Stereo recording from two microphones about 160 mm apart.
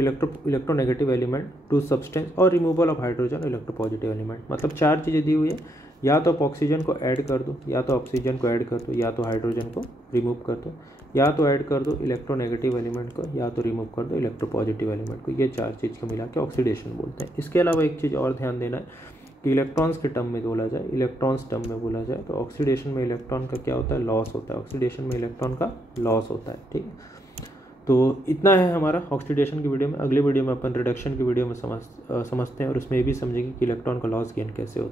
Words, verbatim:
Electro electronegative element to substance और removal of hydrogen electropositive element. मतलब चार चीज़ें दी हुई है, या तो ऑक्सीजन को ऐड कर दो, या तो ऑक्सीजन को ऐड कर दो, या तो हाइड्रोजन को रिमूव कर दो, या तो ऐड कर दो इलेक्ट्रोनेगेटिव एलिमेंट को, या तो रिमूव कर दो इलेक्ट्रोपॉजिटिव एलिमेंट को। ये चार चीज़ को मिला के ऑक्सीडेशन बोलते हैं। इसके अलावा एक चीज़ और ध्यान देना है कि इलेक्ट्रॉन्स के टर्म में बोला जाए, इलेक्ट्रॉन्स टर्म में बोला जाए तो ऑक्सीडेशन में इलेक्ट्रॉन का क्या होता है, लॉस होता है। ऑक्सीडेशन में इलेक्ट्रॉन का लॉस होता है, ठीक है। तो इतना है हमारा ऑक्सीडेशन की वीडियो में। अगले वीडियो में अपन रिडक्शन की वीडियो में समझ समझते हैं और उसमें भी समझेंगे कि इलेक्ट्रॉन का लॉस गेन कैसे होता है।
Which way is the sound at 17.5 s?
15° left (ahead or behind).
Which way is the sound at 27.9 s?
20° left (ahead or behind).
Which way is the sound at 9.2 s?
30° left (ahead or behind).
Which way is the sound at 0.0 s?
20° left (ahead or behind).